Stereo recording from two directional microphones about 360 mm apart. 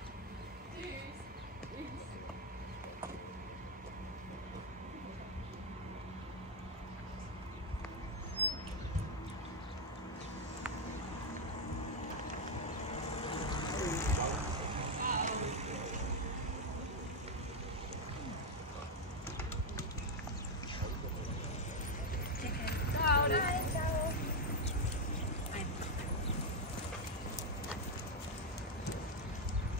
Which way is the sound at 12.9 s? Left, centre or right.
Centre.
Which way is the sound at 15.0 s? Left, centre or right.
Right.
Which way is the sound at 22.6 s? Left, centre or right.
Left.